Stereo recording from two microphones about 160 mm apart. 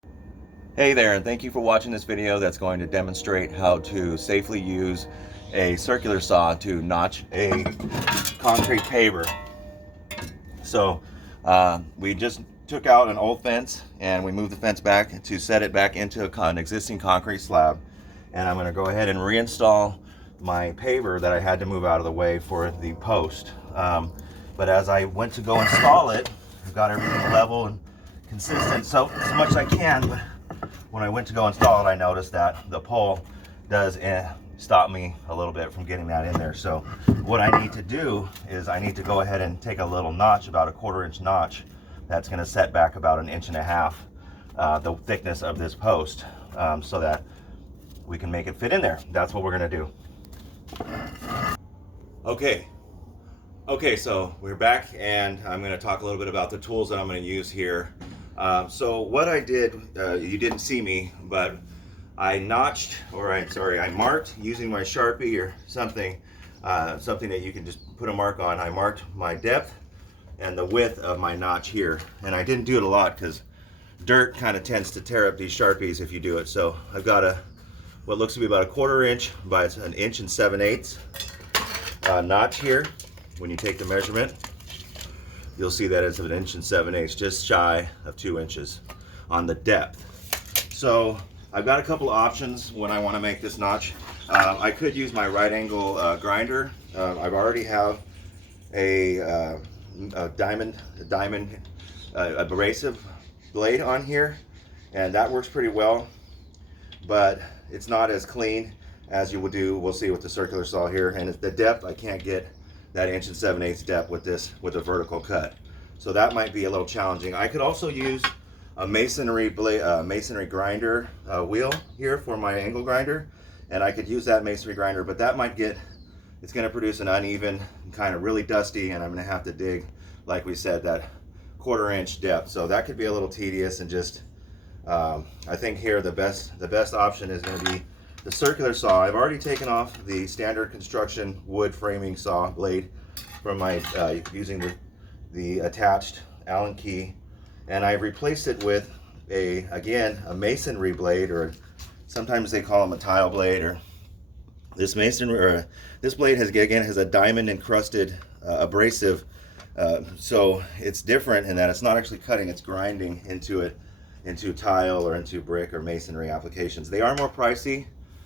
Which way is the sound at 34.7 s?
10° left (ahead or behind).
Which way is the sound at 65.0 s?
5° right (ahead or behind).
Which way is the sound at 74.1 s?
45° right (ahead or behind).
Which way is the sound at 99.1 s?
20° right (ahead or behind).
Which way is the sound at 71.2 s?
25° right (ahead or behind).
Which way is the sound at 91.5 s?
25° right (ahead or behind).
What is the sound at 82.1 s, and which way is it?
Speech, 30° right (ahead or behind).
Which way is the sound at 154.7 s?
55° right (ahead or behind).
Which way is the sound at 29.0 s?
15° left (ahead or behind).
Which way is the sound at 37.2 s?
20° left (ahead or behind).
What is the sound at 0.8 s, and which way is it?
Speech, 5° right (ahead or behind).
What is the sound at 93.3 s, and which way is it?
Speech, 15° right (ahead or behind).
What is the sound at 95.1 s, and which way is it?
Speech, 20° left (ahead or behind).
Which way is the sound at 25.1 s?
10° left (ahead or behind).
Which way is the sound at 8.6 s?
5° left (ahead or behind).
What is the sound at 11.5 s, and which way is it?
Speech, 5° right (ahead or behind).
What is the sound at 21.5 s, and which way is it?
Speech, centre (ahead or behind).